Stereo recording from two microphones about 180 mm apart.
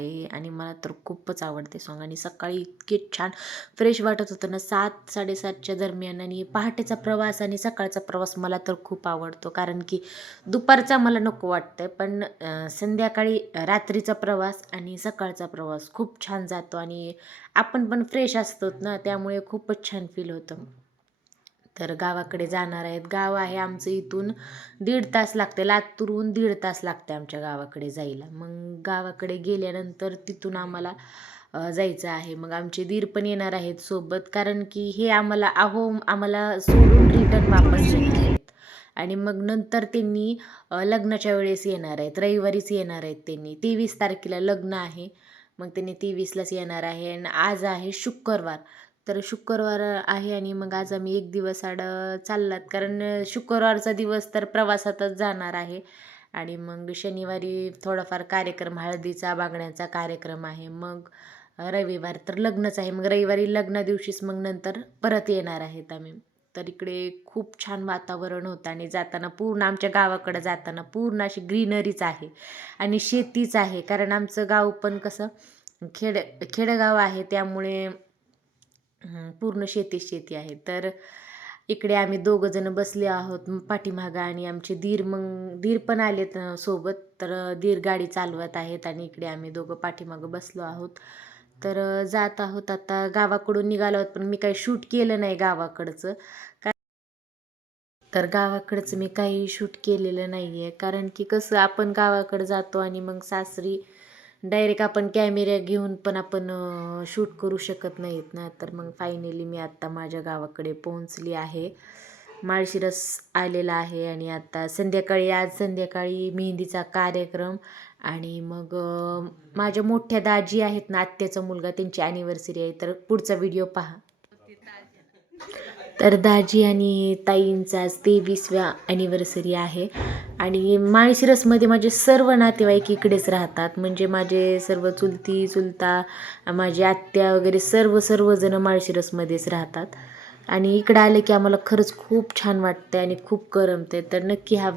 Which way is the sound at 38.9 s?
10° right (ahead or behind).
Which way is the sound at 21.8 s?
10° right (ahead or behind).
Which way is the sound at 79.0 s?
10° right (ahead or behind).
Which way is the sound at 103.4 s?
10° right (ahead or behind).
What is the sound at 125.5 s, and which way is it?
A woman's voice, 15° right (ahead or behind).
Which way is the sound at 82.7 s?
10° right (ahead or behind).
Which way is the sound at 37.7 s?
10° left (ahead or behind).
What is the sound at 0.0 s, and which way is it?
A woman's voice, 15° right (ahead or behind).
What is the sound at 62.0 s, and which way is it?
A woman's voice, 10° right (ahead or behind).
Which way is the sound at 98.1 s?
15° right (ahead or behind).